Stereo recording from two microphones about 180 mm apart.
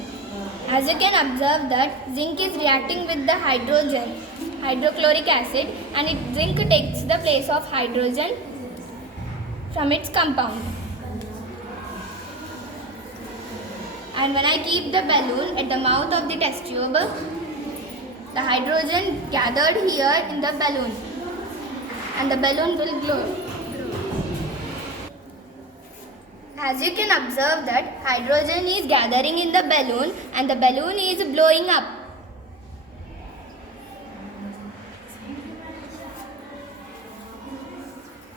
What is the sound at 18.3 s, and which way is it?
A woman's voice, 25° right (ahead or behind).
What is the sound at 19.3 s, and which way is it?
A woman's voice, 25° right (ahead or behind).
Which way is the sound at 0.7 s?
30° right (ahead or behind).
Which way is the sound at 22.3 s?
25° right (ahead or behind).